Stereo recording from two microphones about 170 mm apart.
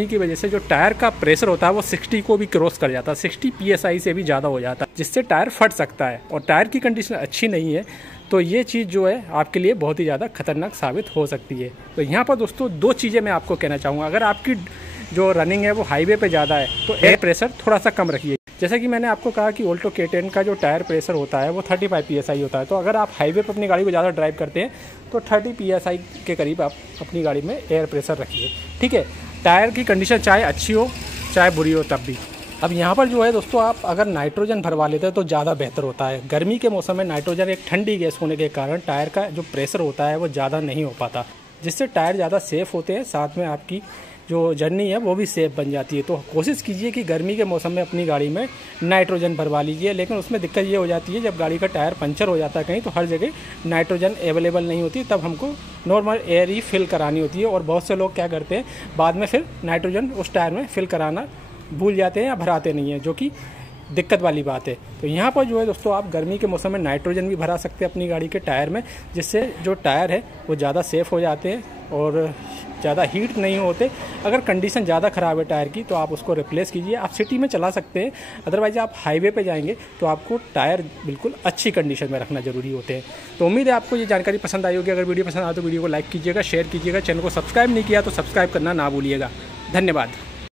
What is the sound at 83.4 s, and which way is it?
Speech, centre (ahead or behind).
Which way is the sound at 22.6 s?
5° right (ahead or behind).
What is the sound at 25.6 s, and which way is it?
Speech, 5° right (ahead or behind).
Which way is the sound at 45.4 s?
5° right (ahead or behind).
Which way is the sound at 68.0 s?
10° right (ahead or behind).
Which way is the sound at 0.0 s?
10° right (ahead or behind).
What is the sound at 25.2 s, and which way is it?
Speech, 20° right (ahead or behind).